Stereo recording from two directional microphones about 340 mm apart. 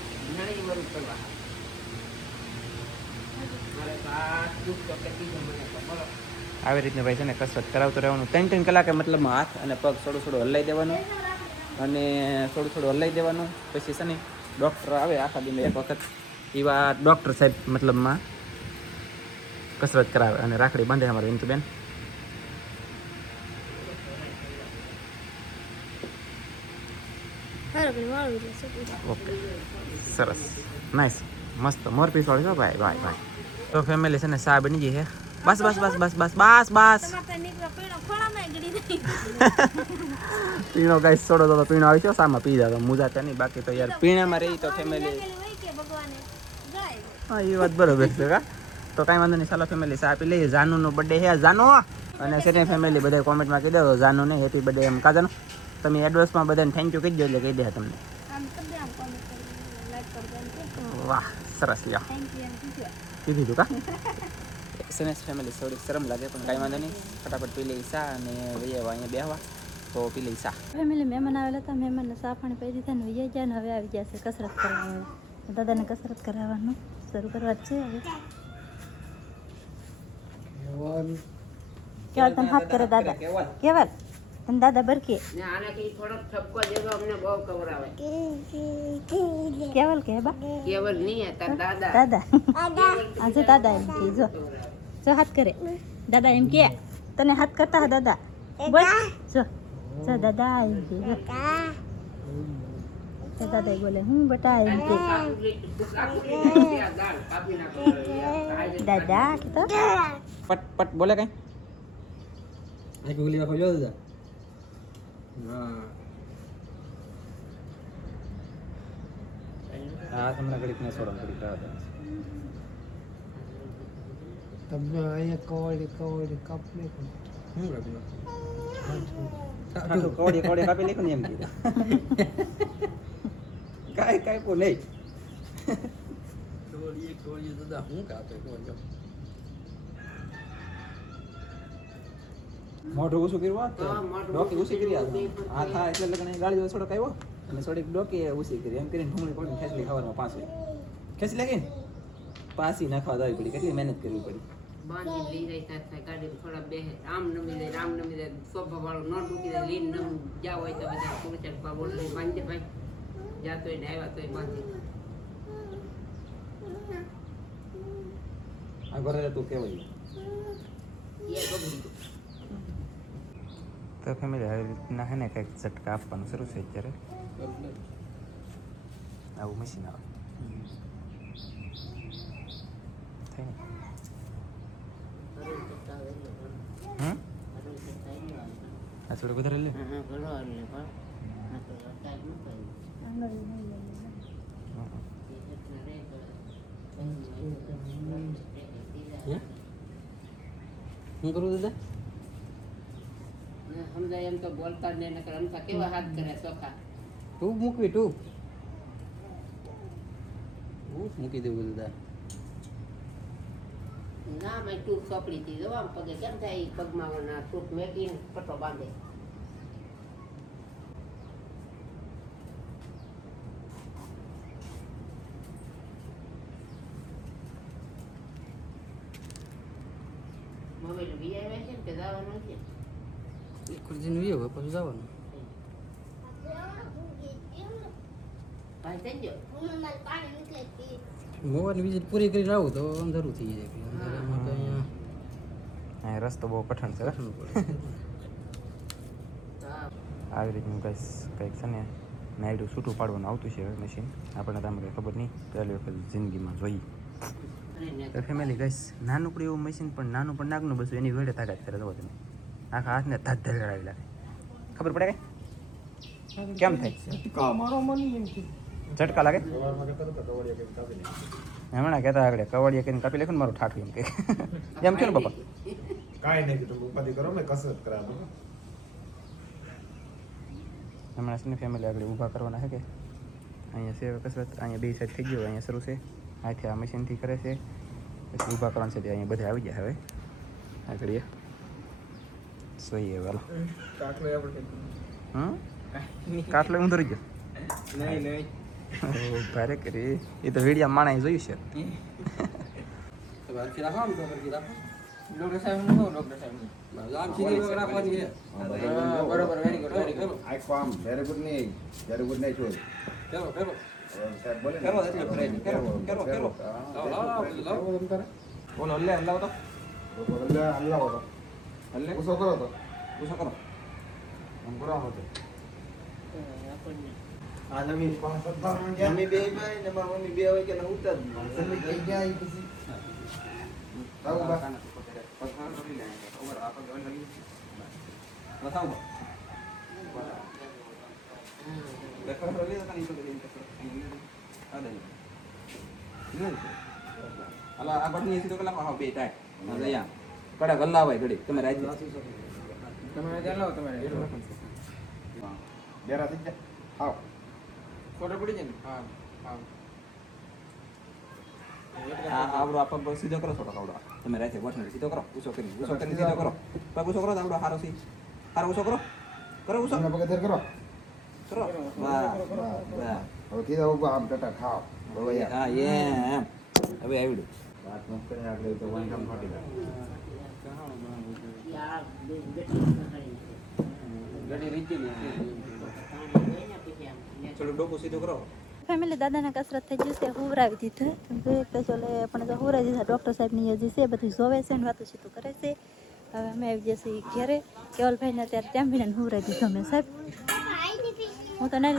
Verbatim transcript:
ઘણી વાર ઉતરવા મારે આ દુઃખ તો કેટલી મને ખબર. આવી રીતને ભાઈ છે ને કસરત કરાવતું રહેવાનું ત્રણ ત્રણ કલાકે, મતલબ હાથ અને પગ થોડું થોડું હલાવી દેવાનું અને થોડું થોડું હલાવી દેવાનું. પછી છે ને ડૉક્ટર આવે આખા દિને એક વખત, એવા ડૉક્ટર સાહેબ મતલબમાં કસરત કરાવે અને રાખડી બાંધે અમારે ઇન્તુબેન. ઓકે સરસ નાઇસ મસ્ત મોર પીસ વાળી છો ભાઈ ભાઈ ભાઈ. તો ફેમિલી છે ને સા બની ગઈ છે. બસ બસ બસ બસ બસ બસ બસ પીણો ગાઈસ થોડો થોડો પીણો આવી છે સામાં પી જાતો મુજાતા નહીં. બાકી તો યાર પીણામાં રહી તો ફેમિલી હા એ વાત બરોબર છે કા. તો કાંઈ વાંધો નહીં ચાલો ફેમિલી સા પી લઈએ. જાનુનો બર્થડે છે જાનો અને સેટે ફેમિલી બધા કોમેન્ટમાં કહી દો જાનુને હેપી બર્થડે એમ કાજાનો. તમે એડવાન્સમાં બધાને થેન્ક યુ કહી દો એટલે કહી દે તમને. વાહ સરસ લ્યો પી દીધું કા. એસએનએસ ફેમિલી થોડીક શરમ લાગે પણ કાંઈ વાંધો નહીં, ફટાફટ પી લઈ સા અને વૈયા અહીંયા બેહવા તો પી લઈ સા. ફેમિલી મહેમાન આવેલા હતા, મહેમાનને સા પાણી પી દીધા ને વૈયા ગયા ને હવે આવી ગયા છે કસરત કરવા. દાદાને કસરત કરાવવાનું શરૂ કરવા જ છે હવે. કેવલ તમે હાથ કરે દાદા કેવલ તમે દાદા બરકે કેવલ કે બા કેવલ નહીં દાદા દાદા આજે દાદા એમ કે જો જો હાથ કરે દાદા એમ કે તને હાથ કરતા દાદા બોલ જો જો દાદા એમ કે જો દાદા બોલે હું બટા એમ કે દાદા તો પટ પટ બોલે કઈ એક ઉંગલી વાખો જો દાદા. હા તમને ઘડીક ને સોરમ ઘડીક રાતા તમને અહીંયા કોડી કોડી કપ લે હું રાખું કોડી કોડી કાપી લેખું ને એમ કીધું કાઈ કાઈ કો નહીં કોડી કોડી દાદા હું કાપે કોજો મોઢું ઓછું કર્યું ડોકી ઓછી કરી હા થા એટલે લગને ગાડી થોડોક આવ્યો અને થોડીક ડોકી ઓછી કરી એમ કરીને ઢૂંગળી પડી ખેંચલી ખાવામાં પાંચ હોય ખેંચી લાગી ને પાછી નાખવા દાવી પડી કેટલી મહેનત કરવી પડી. બાંધી લઈ જાય સાથે ગાડી થોડા બે આમ નમી જાય આમ નમી જાય સોફા વાળો ન ડૂકી જાય લીન નમ જાવ હોય તો બધા પૂરચર પા બોલ બાંધી ભાઈ જાતો હોય ને આવ્યા તો બાંધી આ ઘરે તું કેવાય એ ગોબી. તો ફેમિલી આવી રીતના હે ને કંઈક ઝટકા આપવાનું શરૂ છે અત્યારે. આવું મશીન આવે થાય ને આ થોડું વધારે લે શું કરું દાદા સમજાય એમ તો બોલતા ને નકર અમથા કેવા હાથ કરે ચોખા ટૂપ મૂકવી ટૂપ ટૂપ મૂકી દેવું દાદા ના મેં ટૂપ સોપડી હતી જો આમ પગે કેમ થાય પગમાં ના ટૂપ મેકીને પટ્ટો બાંધે મોબાઈલ વી આવ્યા છે કે જવાનું છે એક ખુરજીનું વી હવે પછી જવાનું ભાઈ થઈ ગયો ઉમરમાં પાણી નીકળે છે મોવાની વિઝિટ પૂરી કરીને આવું તો અંધારું થઈ જાય અંધારામાં તો અહીંયા આ રસ્તો બહુ કઠણ છે આવી રીતનું ગાઈસ કંઈક છે ને નાયડું છૂટું પાડવાનું આવતું છે મશીન આપણને તો આમાં ખબર નહીં પહેલી વખત જિંદગીમાં જોઈ તો ફેમિલી ગાઈસ નાનકડું એવું મશીન પણ નાનું પણ નાગનું બસ એની વડે તાકાત કરે તો તમે આખા હાથને ધાત ધાર કરાવી લાગે ખબર પડે કઈ કેમ થાય ઝટકા મારો મની એમ કે ઝટકા લાગે હમણાં કહેતા આગળ કવડિયા કરીને કાપી લેખો ને મારું ઠાઠું એમ કે એમ કે ને બાપા કાંઈ નહીં તમે ઉપાધિ કરો ને કસરત કરાવો હમણાં છે ને ફેમિલી આગળ ઊભા કરવાના છે કે અહીંયા છે કસરત અહીંયા બે સાઈડ થઈ ગયો અહીંયા શરૂ છે આથી આ મશીનથી કરે છે પછી ઊભા કરવાનું છે તે અહીંયા બધા આવી ગયા હવે આગળ સહી હવે કાટલો હમ કાટલો હું ધરી ગયો નહીં નહીં ભારે કરી એ તો વિડીયો માણા જોયું છે રાખી રાખો આમ તો રાખી રાખો ડોક્ટર સાહેબ નું ડોક્ટર સાહેબ આમ સીધી રાખવાની છે બરોબર વેરી ગુડ વેરી ગુડ આઈ ફાર્મ વેરી ગુડ નહીં વેરી ગુડ નહીં છો ચલો ચલો સાહેબ બોલે કરો એટલે પ્રેમ કરો કરો કરો લાવ લાવ લાવ એમ કરે બોલો અલ્લે અલ્લાહ તો બોલો અલ્લે અલ્લાહ તો અલ્લે ઉસો કરો તો ઉસો કરો આમ કરો આમ તો આપણને આ નમી પાંચ સત્તાવન મમ્મી બે ભાઈ ને મારા મમ્મી બે હોય કે ના ઉતર સમી કઈ ગયા પછી તાવ બા પસંદ કરી લે ઓવર આપો જોઈ લગી બતાવો દેખો રોલી તો નહીં તો કરી આ દે નહીં અલા આ બટની સીધો કલા હા બે ટાઈટ મજા કડા ગલ્લા હોય ઘડી તમે રાજી તમે ચાલો તમે બેરા થઈ જા આવ ફોટો પડી જાય ને હા હા આ આવડો આપો બસ સીધો કરો થોડો આવડો તમે રાતે વોચને સીધો કરો ઉસો કરી ઉસો કરી સીધો કરો પગ ઉસો કરો આવડો હારો સી હારો ઉસો કરો કરો ઉસો પગ ધર કરો કરો વાહ વાહ હવે કીધા ઉભા આમ ટટા ખાઓ હવે હા એમ હવે આવડ્યું વાત ન કરે આગળ તો વાઈ કામ ફાટી જાય યાર ગડી રીતી ની ચલો ડોકો સીધો કરો ફેમિલી દાદાને કસરત થઈ જશે હુવરાવી દીધું તો એટલે ચલે પણ હુવરાવી દીધા ડૉક્ટર સાહેબની હજી છે બધું જોવે છે ને વાતો સીધું કરે છે હવે અમે આવી જશે ઘેરે કેવલભાઈને અત્યારે ટાઈમ વિના હુવરાવી દીધો મેં સાહેબ હું તો નહીં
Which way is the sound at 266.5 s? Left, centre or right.
Centre.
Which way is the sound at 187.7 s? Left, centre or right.
Centre.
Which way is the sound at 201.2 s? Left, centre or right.
Centre.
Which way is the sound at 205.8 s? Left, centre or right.
Centre.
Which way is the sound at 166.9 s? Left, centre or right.
Centre.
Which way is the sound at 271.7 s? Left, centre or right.
Centre.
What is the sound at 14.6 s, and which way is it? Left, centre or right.
Speech, centre.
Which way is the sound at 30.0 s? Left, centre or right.
Centre.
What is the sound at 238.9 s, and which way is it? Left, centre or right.
A woman's voice, centre.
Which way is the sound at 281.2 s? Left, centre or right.
Centre.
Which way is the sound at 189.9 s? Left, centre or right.
Centre.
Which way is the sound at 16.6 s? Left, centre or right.
Centre.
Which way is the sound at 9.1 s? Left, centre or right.
Left.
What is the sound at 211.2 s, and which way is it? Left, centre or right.
Speech, centre.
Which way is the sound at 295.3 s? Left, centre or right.
Centre.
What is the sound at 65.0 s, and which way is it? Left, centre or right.
Speech, centre.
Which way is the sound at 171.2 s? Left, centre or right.
Centre.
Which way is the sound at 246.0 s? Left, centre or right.
Centre.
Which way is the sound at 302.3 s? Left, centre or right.
Centre.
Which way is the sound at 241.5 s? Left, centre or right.
Centre.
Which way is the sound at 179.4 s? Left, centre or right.
Centre.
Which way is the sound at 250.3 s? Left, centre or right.
Centre.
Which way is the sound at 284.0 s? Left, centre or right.
Centre.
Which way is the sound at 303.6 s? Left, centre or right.
Centre.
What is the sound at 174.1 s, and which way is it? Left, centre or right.
A man's voice, centre.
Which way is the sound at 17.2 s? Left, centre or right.
Centre.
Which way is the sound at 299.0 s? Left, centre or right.
Centre.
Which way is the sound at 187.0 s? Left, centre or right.
Centre.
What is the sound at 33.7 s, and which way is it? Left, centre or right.
A man's voice, centre.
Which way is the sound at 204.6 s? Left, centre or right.
Centre.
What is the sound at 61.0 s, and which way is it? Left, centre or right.
Speech, centre.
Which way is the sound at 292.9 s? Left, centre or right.
Centre.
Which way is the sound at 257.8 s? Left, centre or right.
Centre.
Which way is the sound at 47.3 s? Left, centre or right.
Centre.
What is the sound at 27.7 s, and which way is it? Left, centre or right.
Speech, centre.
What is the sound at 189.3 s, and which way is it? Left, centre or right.
Speech, centre.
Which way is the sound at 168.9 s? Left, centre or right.
Centre.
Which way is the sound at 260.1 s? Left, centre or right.
Centre.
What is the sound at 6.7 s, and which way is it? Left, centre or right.
Speech, centre.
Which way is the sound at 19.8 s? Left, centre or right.
Centre.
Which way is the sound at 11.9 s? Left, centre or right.
Centre.